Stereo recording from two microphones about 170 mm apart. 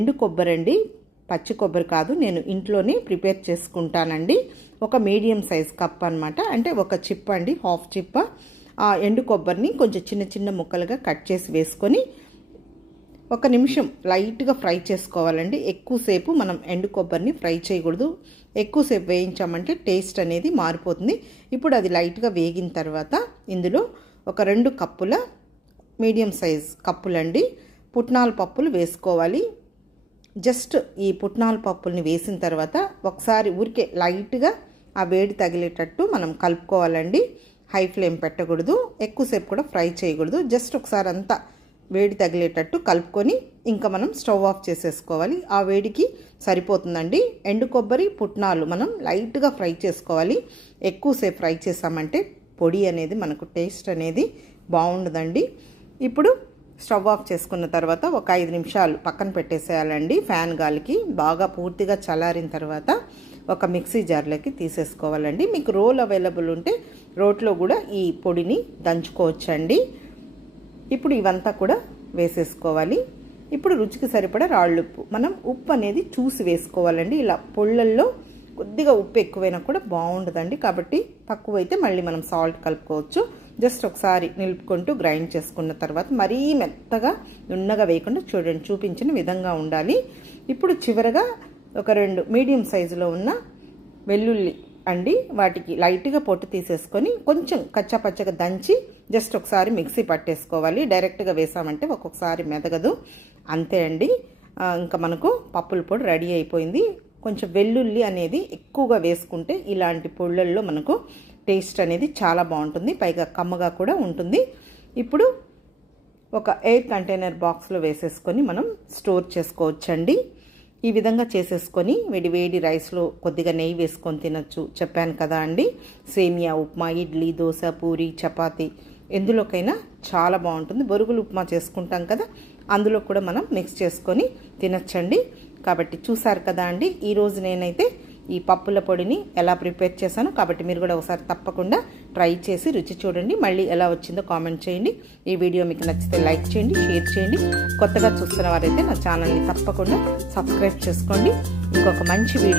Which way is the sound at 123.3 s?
45° right (ahead or behind).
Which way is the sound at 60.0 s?
Centre (ahead or behind).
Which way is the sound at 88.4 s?
45° right (ahead or behind).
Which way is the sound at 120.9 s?
55° right (ahead or behind).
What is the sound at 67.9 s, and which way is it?
A woman's voice, centre (ahead or behind).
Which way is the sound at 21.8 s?
Centre (ahead or behind).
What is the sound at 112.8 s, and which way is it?
Speech, 40° right (ahead or behind).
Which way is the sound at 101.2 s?
40° right (ahead or behind).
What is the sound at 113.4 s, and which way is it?
A woman's voice, 10° left (ahead or behind).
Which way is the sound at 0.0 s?
10° left (ahead or behind).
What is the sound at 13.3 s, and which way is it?
A woman's voice, 5° left (ahead or behind).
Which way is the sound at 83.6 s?
10° left (ahead or behind).